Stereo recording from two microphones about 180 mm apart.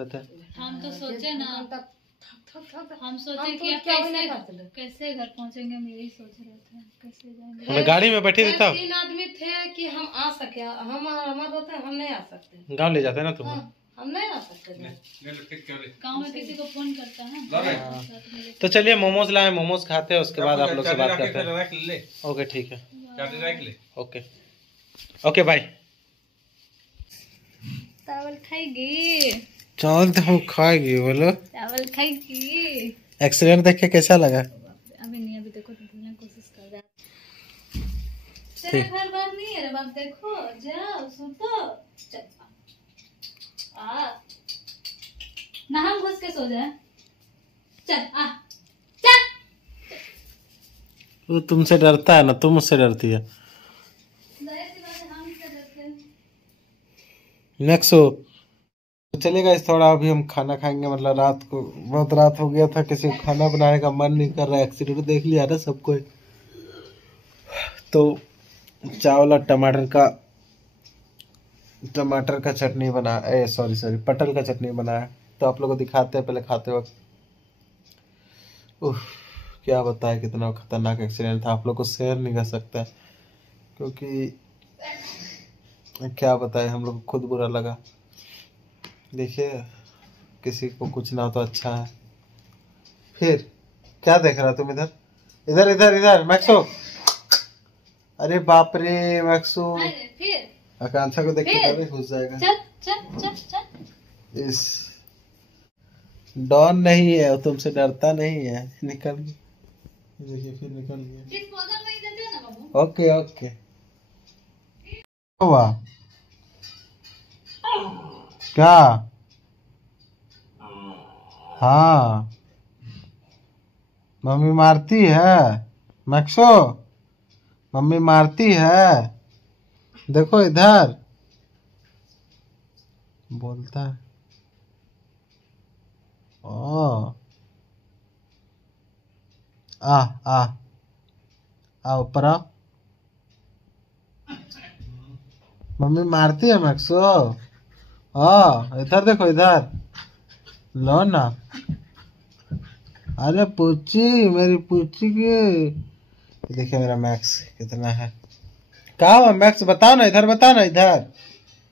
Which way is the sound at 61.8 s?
5° right (ahead or behind).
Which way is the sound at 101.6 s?
25° left (ahead or behind).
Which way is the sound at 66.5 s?
5° right (ahead or behind).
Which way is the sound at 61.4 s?
10° left (ahead or behind).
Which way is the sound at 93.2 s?
20° left (ahead or behind).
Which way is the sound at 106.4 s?
5° left (ahead or behind).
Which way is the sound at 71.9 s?
10° right (ahead or behind).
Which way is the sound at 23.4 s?
5° right (ahead or behind).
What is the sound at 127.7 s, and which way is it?
Speech, 10° left (ahead or behind).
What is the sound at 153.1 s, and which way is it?
Speech, 10° left (ahead or behind).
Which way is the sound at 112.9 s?
30° left (ahead or behind).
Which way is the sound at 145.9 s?
20° left (ahead or behind).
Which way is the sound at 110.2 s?
30° left (ahead or behind).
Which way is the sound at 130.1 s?
10° left (ahead or behind).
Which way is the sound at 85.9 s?
5° right (ahead or behind).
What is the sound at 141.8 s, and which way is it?
Speech, 5° left (ahead or behind).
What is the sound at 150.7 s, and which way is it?
Speech, 10° left (ahead or behind).